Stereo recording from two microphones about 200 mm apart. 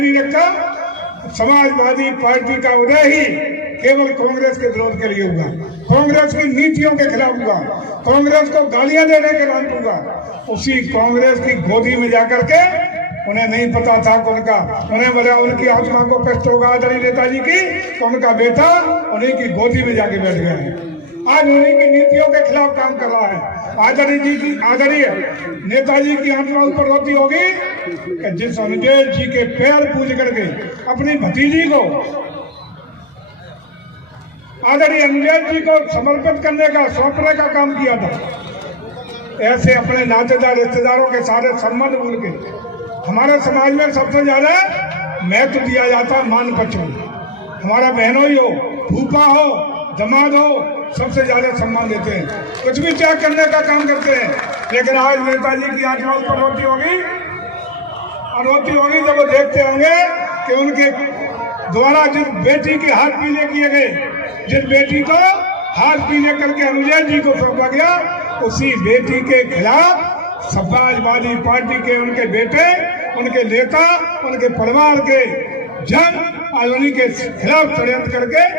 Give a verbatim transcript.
Samajwadi party का उदय ही केवल कांग्रेस के विरोध के लिए होगा, कांग्रेस की नीतियों के खिलाफ होगा, कांग्रेस को गालियां देने के बाद होगा। उसी कांग्रेस की गोदी में जाकर के उन्हें नहीं पता था कि उनका उन्हें बोला उनकी आत्मा को कष्ट होगा आदरणीय नेताजी की, तो उनका बेटा उन्हीं की गोदी में जाके बैठ गया है। आज उन्हीं की नीतियों के खिलाफ काम कर रहा है। आदरणीय जी की आदरणीय नेताजी की आत्मा ऊपर होती होगी कि जिस अनुदेव जी के पैर पूज करके अपनी भतीजी को आदरणीय अनुदेव जी को समर्पित करने का सौंपने का काम किया था, ऐसे अपने नातेदार रिश्तेदारों के सारे संबंध भूल के हमारे समाज में सबसे ज्यादा महत्व दिया जाता है मान पक्षों। हमारा बहनों ही हो, फूफा हो, दामाद हो, सबसे ज्यादा सम्मान देते हैं, कुछ भी त्याग करने का काम करते हैं। लेकिन आज नेताजी की आत्मा पर रोती होगी और रोती होगी जब वो देखते होंगे कि उनके द्वारा जिस बेटी के हाथ पीले किए गए, जिस बेटी को हाथ पीले करके अनुजय जी को सौंपा गया, उसी बेटी के खिलाफ समाजवादी पार्टी के उनके बेटे, उनके नेता, उनके परिवार के जन आज उन्हीं के खिलाफ षड्यंत्र करके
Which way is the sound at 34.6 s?
50° left (ahead or behind).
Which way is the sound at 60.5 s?
50° left (ahead or behind).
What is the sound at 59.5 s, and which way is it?
Speech, 35° left (ahead or behind).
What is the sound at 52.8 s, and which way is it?
A man's voice, 50° left (ahead or behind).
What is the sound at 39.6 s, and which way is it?
A man's voice, 50° left (ahead or behind).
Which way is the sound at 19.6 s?
50° left (ahead or behind).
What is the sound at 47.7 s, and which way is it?
A man's voice, 50° left (ahead or behind).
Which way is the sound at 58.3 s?
40° right (ahead or behind).